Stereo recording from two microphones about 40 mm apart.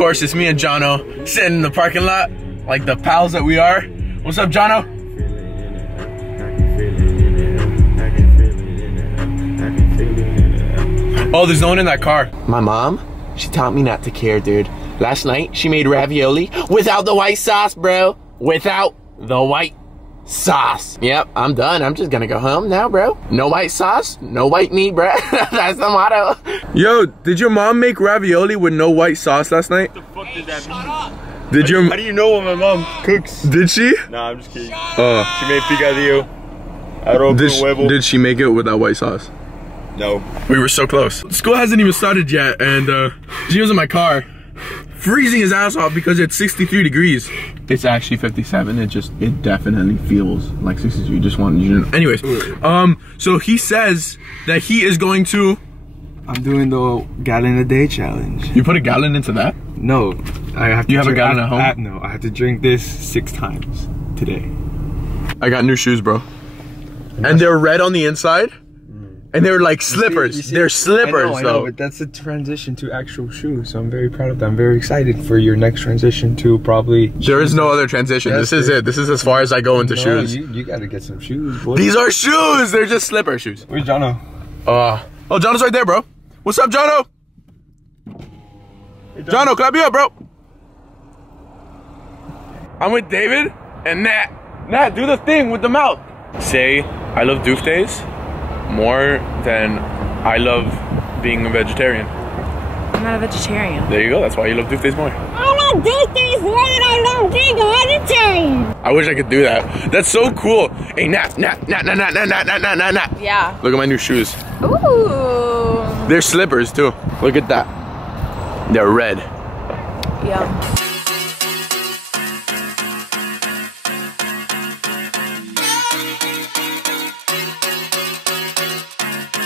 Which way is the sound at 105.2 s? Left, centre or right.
Centre.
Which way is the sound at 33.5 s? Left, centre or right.
Centre.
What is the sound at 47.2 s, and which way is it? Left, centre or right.
Speech, centre.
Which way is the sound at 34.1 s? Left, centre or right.
Centre.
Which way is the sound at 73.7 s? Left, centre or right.
Centre.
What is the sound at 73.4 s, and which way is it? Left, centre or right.
Speech, left.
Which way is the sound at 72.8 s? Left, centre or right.
Centre.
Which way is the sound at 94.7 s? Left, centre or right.
Centre.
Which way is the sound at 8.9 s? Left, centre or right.
Left.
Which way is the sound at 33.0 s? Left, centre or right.
Centre.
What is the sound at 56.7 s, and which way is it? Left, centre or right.
Speech, centre.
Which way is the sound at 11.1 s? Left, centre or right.
Centre.